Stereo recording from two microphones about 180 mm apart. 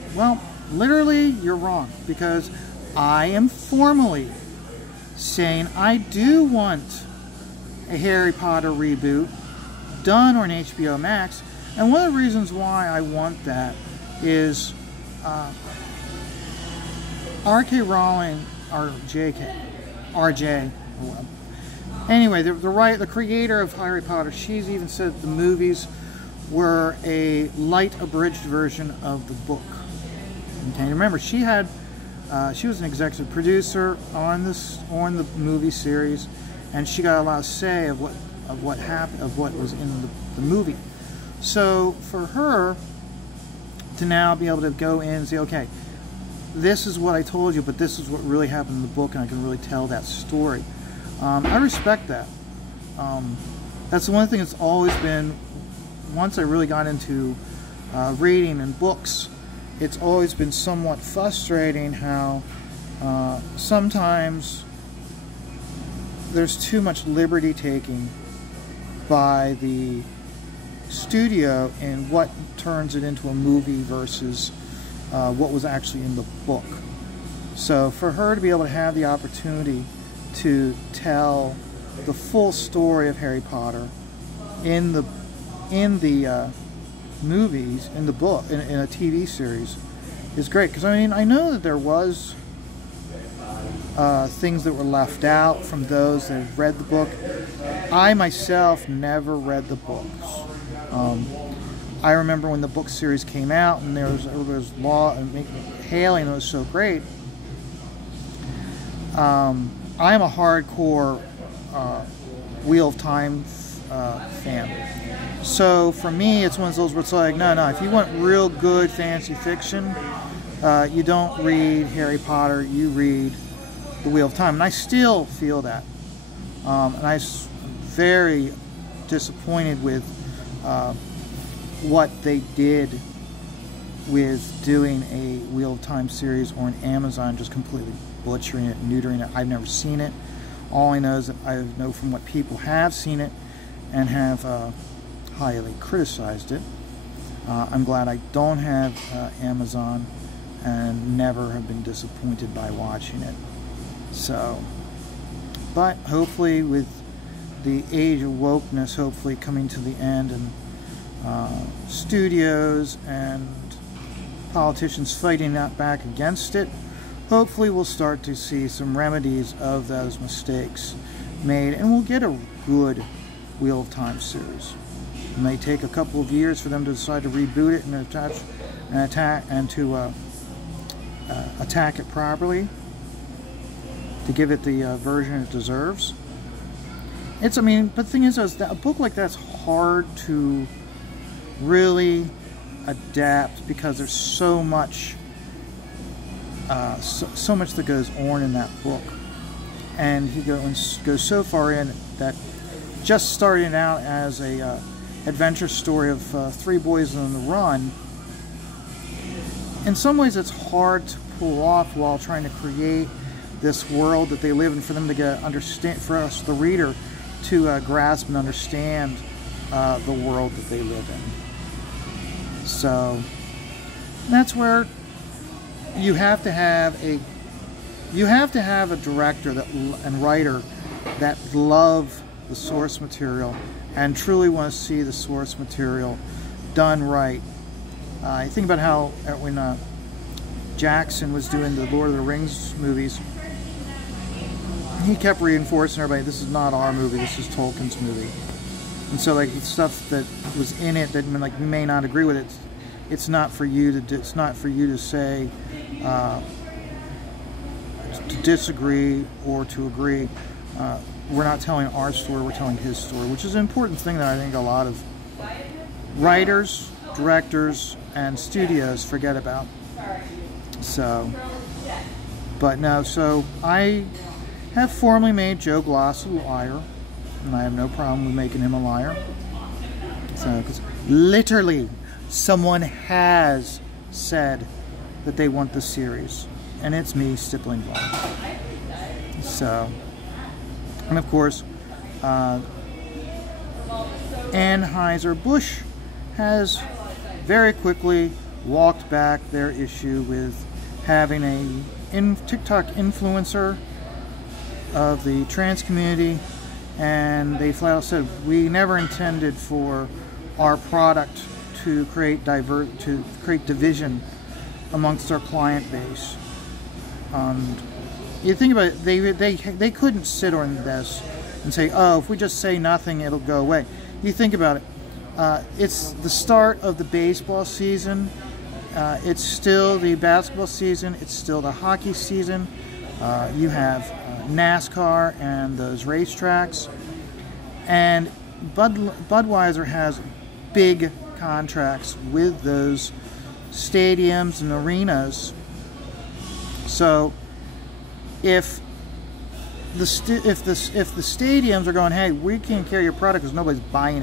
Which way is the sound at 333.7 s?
75° left (ahead or behind).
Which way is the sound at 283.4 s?
75° left (ahead or behind).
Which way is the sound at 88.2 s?
75° left (ahead or behind).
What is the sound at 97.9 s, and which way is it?
Speech, 70° left (ahead or behind).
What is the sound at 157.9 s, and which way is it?
Speech, 80° left.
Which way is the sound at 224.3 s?
70° left (ahead or behind).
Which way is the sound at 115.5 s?
75° left (ahead or behind).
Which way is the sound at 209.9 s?
80° left.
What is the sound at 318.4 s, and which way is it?
Speech, 75° left (ahead or behind).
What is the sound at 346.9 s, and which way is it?
A man's voice, 80° left.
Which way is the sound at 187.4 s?
75° left (ahead or behind).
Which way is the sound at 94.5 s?
70° left (ahead or behind).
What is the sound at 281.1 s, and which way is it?
Speech, 75° left (ahead or behind).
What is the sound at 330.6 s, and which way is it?
A man's voice, 80° left.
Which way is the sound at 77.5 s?
70° left (ahead or behind).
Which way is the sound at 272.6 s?
75° left (ahead or behind).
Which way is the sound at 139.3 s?
75° left (ahead or behind).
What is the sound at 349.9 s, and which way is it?
A man's voice, 80° left.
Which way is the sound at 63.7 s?
70° left (ahead or behind).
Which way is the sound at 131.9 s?
75° left (ahead or behind).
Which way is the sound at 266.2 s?
75° left (ahead or behind).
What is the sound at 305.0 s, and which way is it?
Speech, 75° left (ahead or behind).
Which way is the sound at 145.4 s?
70° left (ahead or behind).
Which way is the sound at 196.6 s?
75° left (ahead or behind).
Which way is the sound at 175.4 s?
75° left (ahead or behind).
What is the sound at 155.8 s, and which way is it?
Speech, 80° left.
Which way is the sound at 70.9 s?
75° left (ahead or behind).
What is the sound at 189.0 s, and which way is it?
Speech, 75° left (ahead or behind).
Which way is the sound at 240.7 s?
75° left (ahead or behind).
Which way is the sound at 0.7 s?
80° left.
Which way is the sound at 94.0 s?
70° left (ahead or behind).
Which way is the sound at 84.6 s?
75° left (ahead or behind).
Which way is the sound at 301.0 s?
75° left (ahead or behind).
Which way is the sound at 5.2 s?
80° left.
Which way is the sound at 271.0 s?
70° left (ahead or behind).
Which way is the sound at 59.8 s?
65° left (ahead or behind).